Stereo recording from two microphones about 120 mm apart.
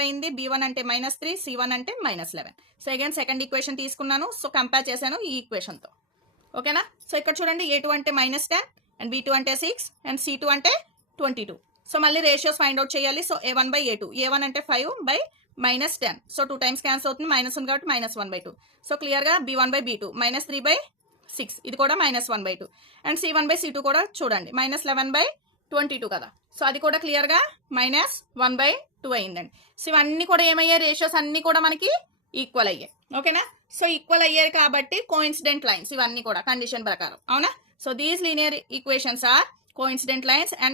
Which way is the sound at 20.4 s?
50° right (ahead or behind).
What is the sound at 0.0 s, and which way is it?
A woman's voice, 55° right (ahead or behind).